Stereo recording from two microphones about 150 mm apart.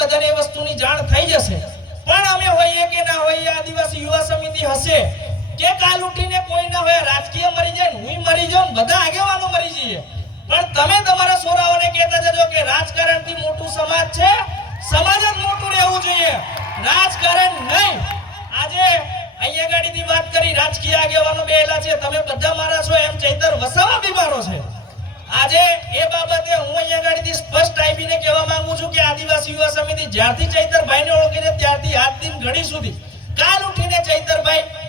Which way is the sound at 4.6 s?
30° left (ahead or behind).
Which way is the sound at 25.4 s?
30° left (ahead or behind).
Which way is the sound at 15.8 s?
30° left (ahead or behind).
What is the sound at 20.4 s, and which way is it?
A man's voice, 30° left (ahead or behind).